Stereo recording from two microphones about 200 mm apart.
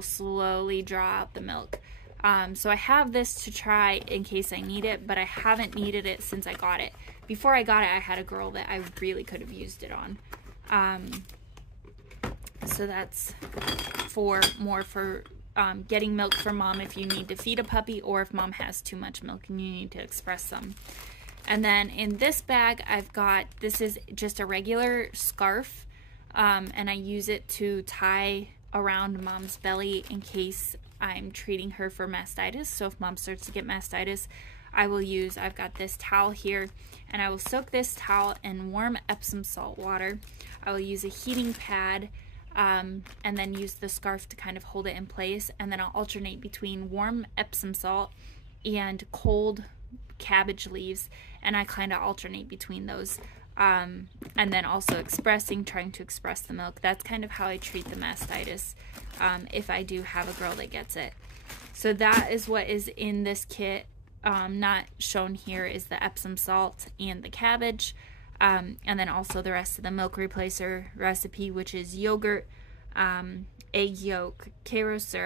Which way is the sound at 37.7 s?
55° right (ahead or behind).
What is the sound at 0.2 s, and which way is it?
A woman's voice, 50° right (ahead or behind).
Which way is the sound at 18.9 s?
55° right (ahead or behind).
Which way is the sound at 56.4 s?
55° right (ahead or behind).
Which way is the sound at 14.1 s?
55° right (ahead or behind).